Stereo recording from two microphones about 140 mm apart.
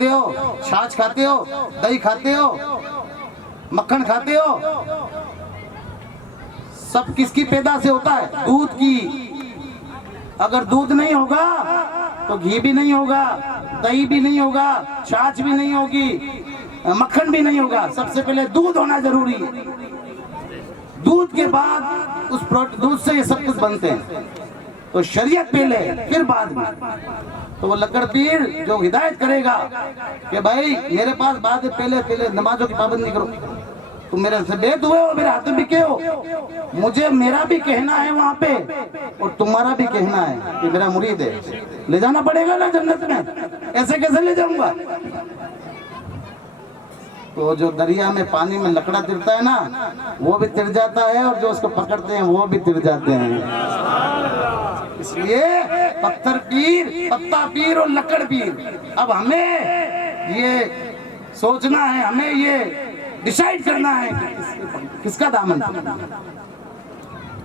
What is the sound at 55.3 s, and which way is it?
A man's voice, 40° right (ahead or behind).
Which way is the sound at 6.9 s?
40° right (ahead or behind).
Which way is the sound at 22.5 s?
40° right (ahead or behind).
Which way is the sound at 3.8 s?
40° right (ahead or behind).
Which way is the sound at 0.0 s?
40° right (ahead or behind).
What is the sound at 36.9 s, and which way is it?
Speech, 40° right (ahead or behind).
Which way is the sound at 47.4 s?
40° right (ahead or behind).